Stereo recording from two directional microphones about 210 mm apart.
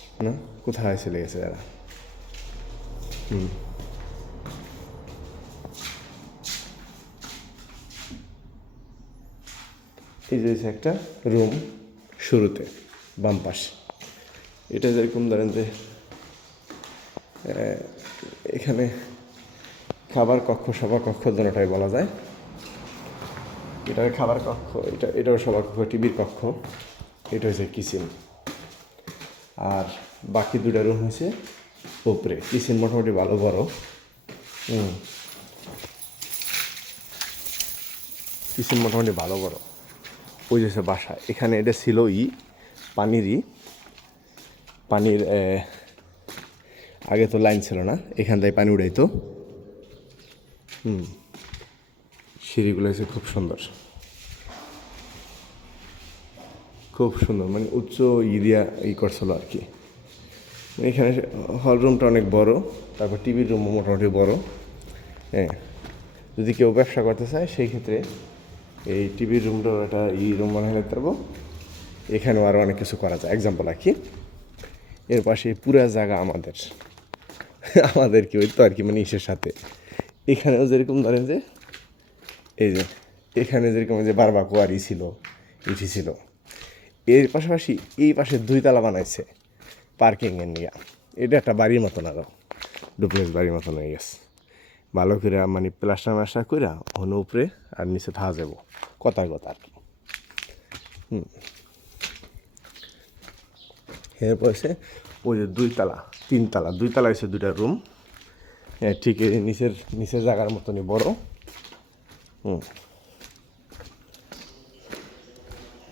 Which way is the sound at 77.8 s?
55° left (ahead or behind).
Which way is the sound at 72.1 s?
40° left (ahead or behind).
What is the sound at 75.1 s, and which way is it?
Speech, 40° left (ahead or behind).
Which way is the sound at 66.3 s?
40° left (ahead or behind).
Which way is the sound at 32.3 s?
30° left (ahead or behind).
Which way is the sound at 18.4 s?
40° left (ahead or behind).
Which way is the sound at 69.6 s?
25° left (ahead or behind).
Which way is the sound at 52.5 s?
30° left (ahead or behind).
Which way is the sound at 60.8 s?
35° left (ahead or behind).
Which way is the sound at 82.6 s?
45° left (ahead or behind).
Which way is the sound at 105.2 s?
10° left (ahead or behind).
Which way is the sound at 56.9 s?
20° left (ahead or behind).